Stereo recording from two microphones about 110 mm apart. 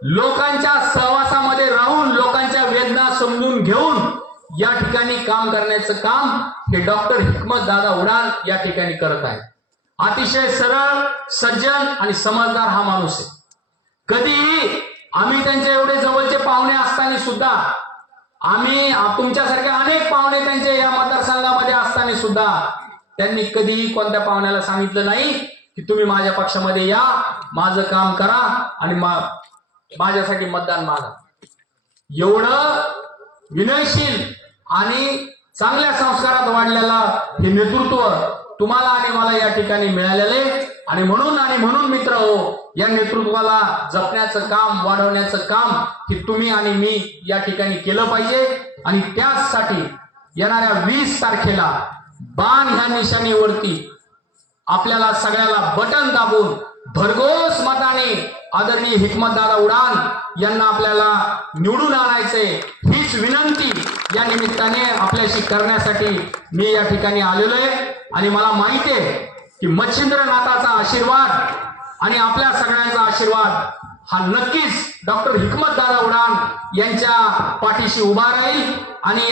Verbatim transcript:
लोकांच्या सहवासामध्ये राहून लोकांच्या वेदना समजून घेऊन या ठिकाणी काम करण्याचं काम हे डॉक्टर हिकमत दादा उडाल या ठिकाणी करत आहेत. अतिशय सरळ, सज्जन आणि समजदार हा माणूस आहे. कधीही आम्ही त्यांच्या एवढे जवळचे पाहुणे असताना सुद्धा, आम्ही तुमच्यासारखे अनेक पाहुणे त्यांचे या मतदारसंघामध्ये असताना सुद्धा त्यांनी कधीही कोणत्या पाहुण्याला सांगितलं नाही की तुम्ही माझ्या पक्षामध्ये या, माझं काम करा आणि माझ्यासाठी मतदान मागा. एवढं विनयशील आणि चांगल्या संस्कारात वाढलेला हे नेतृत्व तुम्हाला आणि मला या ठिकाणी मिळालेले आणि म्हणून आणि म्हणून मित्र हो, या नेतृत्वाला जपण्याचं काम, वाढवण्याचं काम हे तुम्ही आणि मी या ठिकाणी केलं पाहिजे. आणि त्यासाठी येणाऱ्या वीस तारखेला बाण ह्या निशाणीवरती आपल्याला सगळ्याला बटन दाबून भरघोस मताने आदरणीय हिकमत दादा उडान यांना आपल्याला निवडून आणायचे, हीच विनंती या निमित्ताने आपल्याशी करण्यासाठी मी या ठिकाणी आलेलो आहे. आणि मला माहिती आहे की मच्छिंद्रनाथाचा आशीर्वाद आणि आपल्या सगळ्यांचा आशीर्वाद हा नक्कीच डॉक्टर हिकमत दादा उडान यांच्या पाठीशी उभा राहील. आणि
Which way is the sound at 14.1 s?
40° right (ahead or behind).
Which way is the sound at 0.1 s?
40° right (ahead or behind).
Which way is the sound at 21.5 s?
40° right (ahead or behind).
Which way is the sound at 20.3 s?
45° right (ahead or behind).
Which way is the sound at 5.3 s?
35° right (ahead or behind).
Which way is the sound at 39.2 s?
40° right (ahead or behind).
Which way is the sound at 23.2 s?
40° right (ahead or behind).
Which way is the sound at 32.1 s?
40° right (ahead or behind).